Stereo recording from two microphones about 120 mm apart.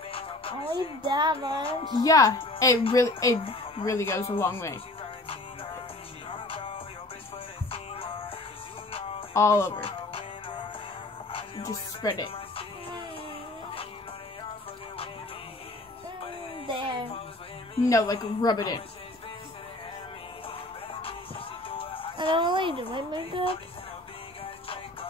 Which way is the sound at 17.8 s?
30° left (ahead or behind).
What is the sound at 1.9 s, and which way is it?
A woman's voice, 30° left (ahead or behind).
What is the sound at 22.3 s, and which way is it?
Speech, 40° right (ahead or behind).